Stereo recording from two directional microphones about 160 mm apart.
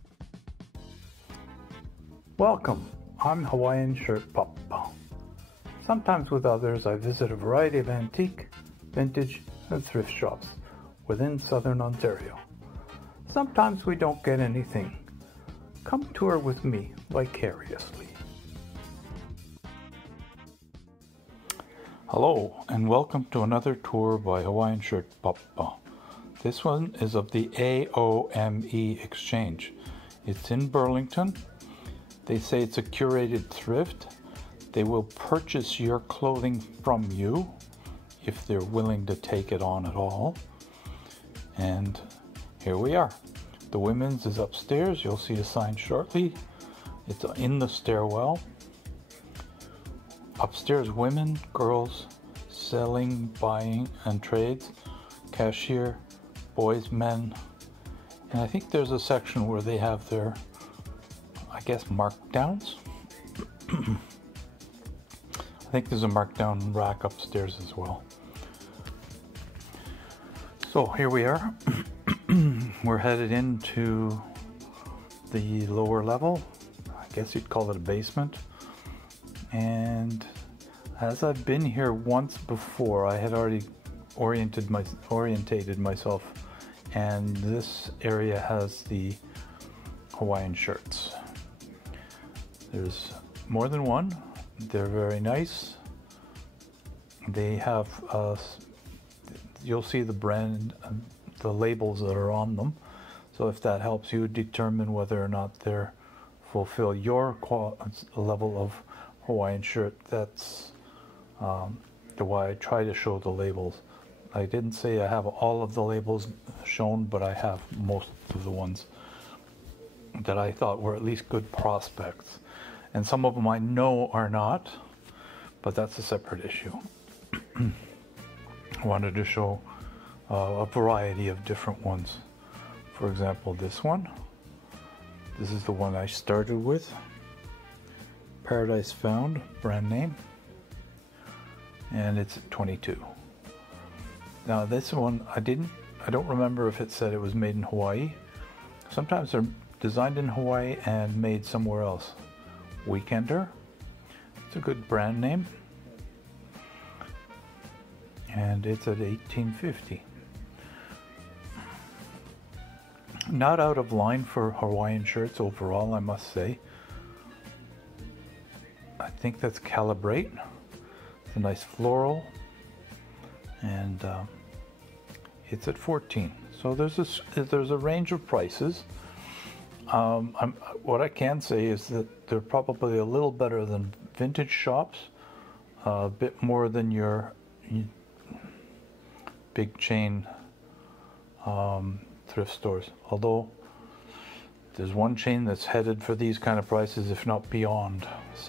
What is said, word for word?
Welcome, I'm Hawaiian Shirt Pup. Sometimes with others I visit a variety of antique, vintage, and thrift shops within Southern Ontario. Sometimes we don't get anything. Come tour with me vicariously. Hello and welcome to another tour by Hawaiian Shirt Pup. This one is of the A O M E Exchange. It's in Burlington. They say it's a curated thrift. They will purchase your clothing from you if they're willing to take it on at all. And here we are. The women's is upstairs. You'll see a sign shortly. It's in the stairwell. Upstairs, women, girls, selling, buying, and trades, cashier, boys, men. And I think there's a section where they have their, I guess, markdowns. I think there's a markdown rack upstairs as well. So here we are. We're headed into the lower level. I guess you'd call it a basement. And as I've been here once before, I had already oriented my orientated myself, and this area has the Hawaiian shirts. There's more than one. They're very nice. They have, uh, you'll see the brand, uh, the labels that are on them. So if that helps you determine whether or not they're fulfill your qual level of Hawaiian shirt, that's um, the why I try to show the labels. I didn't say I have all of the labels shown, but I have most of the ones that I thought were at least good prospects. And some of them I know are not, but that's a separate issue. I wanted to show uh, a variety of different ones. For example, this one. This is the one I started with. Paradise Found, brand name. And it's twenty-two. Now this one, I didn't, I don't remember if it said it was made in Hawaii. Sometimes they're designed in Hawaii and made somewhere else. Weekender. It's a good brand name. And it's at eighteen fifty. Not out of line for Hawaiian shirts overall, I must say. I think that's Calibrate. It's a nice floral. And uh, it's at fourteen. So there's a, there's a range of prices. Um, I'm, what I can say is that they're probably a little better than vintage shops, uh, a bit more than your big chain um, thrift stores. Although there's one chain that's headed for these kind of prices, if not beyond.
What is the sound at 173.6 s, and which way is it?
Speech, 5° right (ahead or behind).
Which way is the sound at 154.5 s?
5° right (ahead or behind).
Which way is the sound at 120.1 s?
5° right (ahead or behind).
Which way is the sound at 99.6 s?
10° right (ahead or behind).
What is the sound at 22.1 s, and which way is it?
Speech, centre (ahead or behind).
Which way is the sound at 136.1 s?
Centre (ahead or behind).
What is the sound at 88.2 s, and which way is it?
Speech, 10° right (ahead or behind).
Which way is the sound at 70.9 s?
15° right (ahead or behind).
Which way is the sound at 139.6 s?
Centre (ahead or behind).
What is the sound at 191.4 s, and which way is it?
Speech, 5° right (ahead or behind).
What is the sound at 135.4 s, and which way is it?
Speech, 10° right (ahead or behind).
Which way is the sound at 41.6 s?
Centre (ahead or behind).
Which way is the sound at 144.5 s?
5° right (ahead or behind).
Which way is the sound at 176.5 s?
10° right (ahead or behind).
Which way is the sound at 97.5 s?
5° right (ahead or behind).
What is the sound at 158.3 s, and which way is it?
Speech, 10° right (ahead or behind).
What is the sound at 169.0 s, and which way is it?
Speech, 10° right (ahead or behind).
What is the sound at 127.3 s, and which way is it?
Music, 15° right (ahead or behind).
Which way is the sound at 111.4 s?
10° right (ahead or behind).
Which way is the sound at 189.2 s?
5° right (ahead or behind).